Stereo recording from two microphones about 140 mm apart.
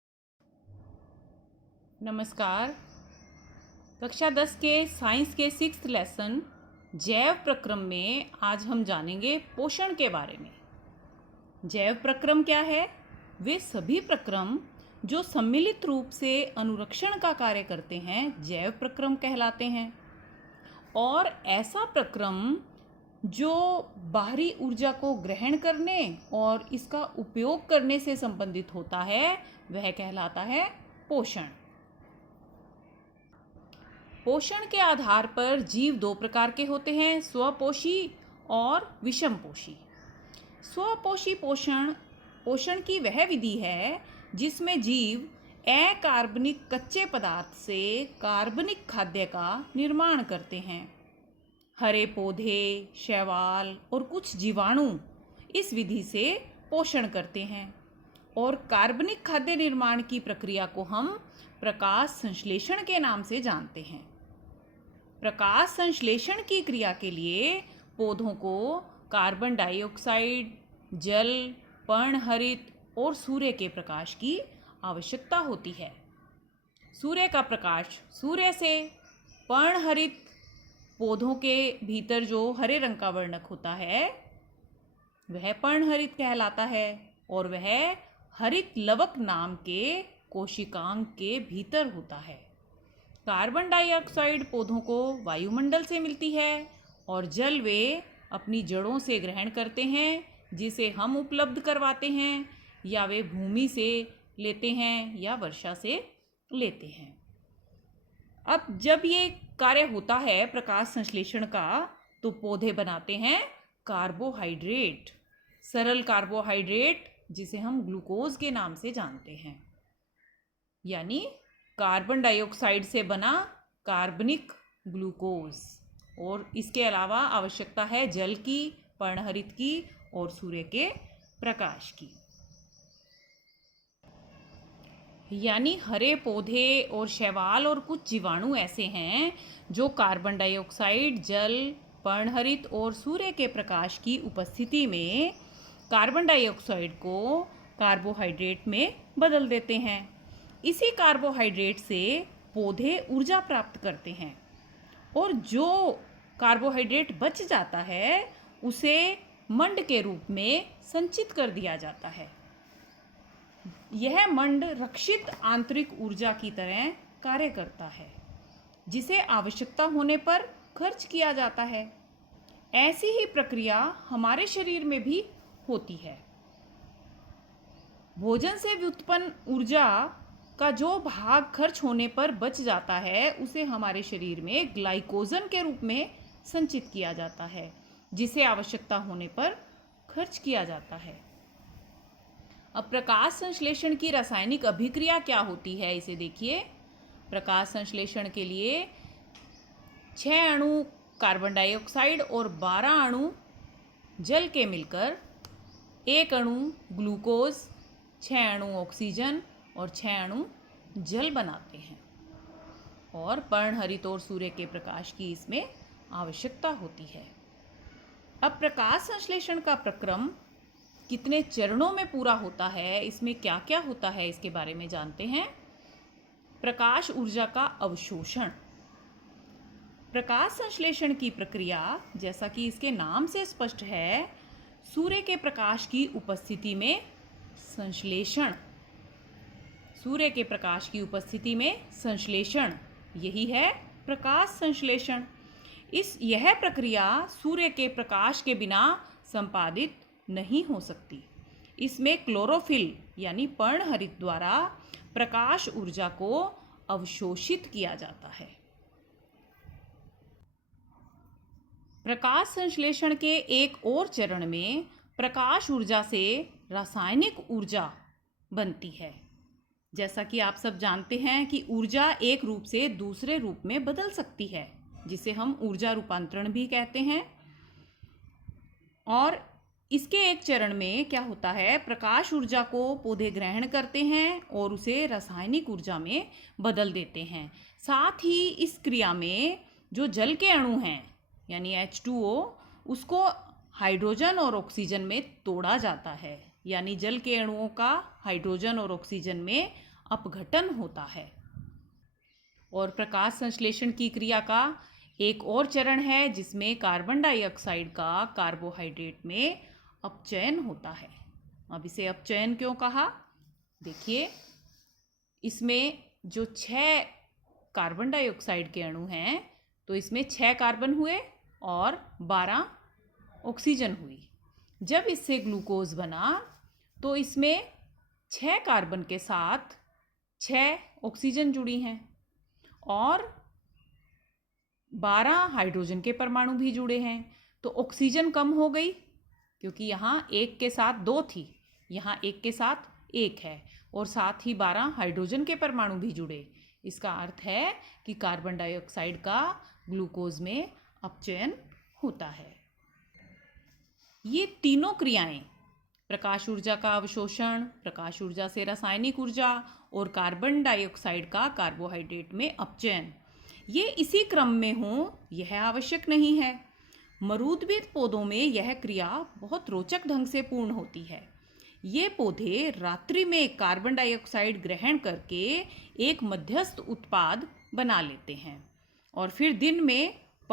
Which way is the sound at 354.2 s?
45° right (ahead or behind).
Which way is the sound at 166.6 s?
50° right (ahead or behind).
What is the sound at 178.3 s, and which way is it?
A woman's voice, 45° right (ahead or behind).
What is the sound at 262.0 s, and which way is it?
A woman's voice, 35° right (ahead or behind).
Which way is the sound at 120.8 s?
40° right (ahead or behind).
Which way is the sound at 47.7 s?
45° right (ahead or behind).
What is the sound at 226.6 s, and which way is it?
A woman's voice, 45° right (ahead or behind).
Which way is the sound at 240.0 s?
40° right (ahead or behind).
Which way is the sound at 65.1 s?
45° right (ahead or behind).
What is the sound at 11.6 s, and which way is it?
A woman's voice, 45° right (ahead or behind).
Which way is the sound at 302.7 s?
40° right (ahead or behind).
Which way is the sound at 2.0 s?
35° right (ahead or behind).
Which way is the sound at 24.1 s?
45° right (ahead or behind).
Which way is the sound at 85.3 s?
45° right (ahead or behind).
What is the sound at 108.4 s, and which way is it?
A woman's voice, 50° right (ahead or behind).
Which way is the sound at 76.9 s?
40° right (ahead or behind).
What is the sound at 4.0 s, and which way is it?
A woman's voice, 35° right (ahead or behind).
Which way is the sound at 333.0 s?
35° right (ahead or behind).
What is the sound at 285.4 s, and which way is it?
A woman's voice, 45° right (ahead or behind).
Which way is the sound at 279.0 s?
45° right (ahead or behind).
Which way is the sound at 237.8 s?
40° right (ahead or behind).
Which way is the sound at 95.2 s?
40° right (ahead or behind).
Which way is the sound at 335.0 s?
35° right (ahead or behind).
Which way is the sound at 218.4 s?
50° right (ahead or behind).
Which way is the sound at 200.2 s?
40° right (ahead or behind).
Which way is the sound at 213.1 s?
35° right (ahead or behind).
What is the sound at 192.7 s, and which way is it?
A woman's voice, 40° right (ahead or behind).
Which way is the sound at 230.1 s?
50° right (ahead or behind).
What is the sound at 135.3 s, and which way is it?
Speech, 35° right (ahead or behind).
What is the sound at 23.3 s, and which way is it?
A woman's voice, 50° right (ahead or behind).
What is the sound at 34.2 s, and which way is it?
A woman's voice, 35° right (ahead or behind).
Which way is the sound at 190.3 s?
45° right (ahead or behind).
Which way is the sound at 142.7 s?
30° right (ahead or behind).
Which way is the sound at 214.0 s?
35° right (ahead or behind).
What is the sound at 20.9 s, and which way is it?
A woman's voice, 35° right (ahead or behind).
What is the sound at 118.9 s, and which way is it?
Speech, 45° right (ahead or behind).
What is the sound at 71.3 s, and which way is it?
A woman's voice, 40° right (ahead or behind).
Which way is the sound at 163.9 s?
45° right (ahead or behind).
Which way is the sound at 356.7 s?
40° right (ahead or behind).